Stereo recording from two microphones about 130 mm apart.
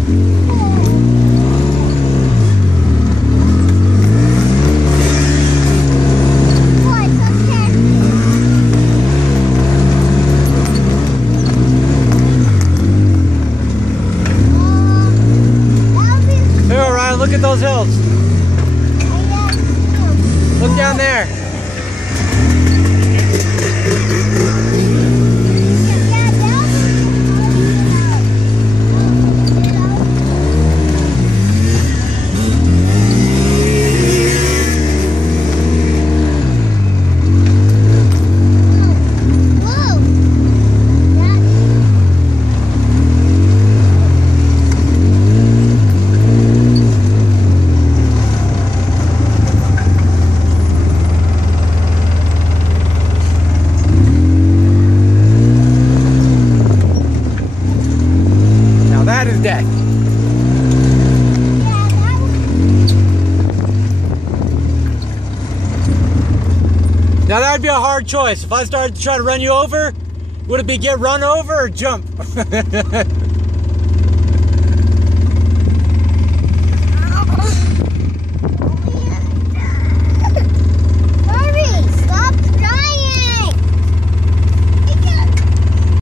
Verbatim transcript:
Look at those hills. Look down there. That is death. Yeah, that was... Now that would be a hard choice. If I started to try to run you over, would it be get run over or jump?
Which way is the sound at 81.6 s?
20° right (ahead or behind).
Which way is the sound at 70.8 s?
30° right (ahead or behind).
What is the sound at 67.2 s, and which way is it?
Speech, 25° right (ahead or behind).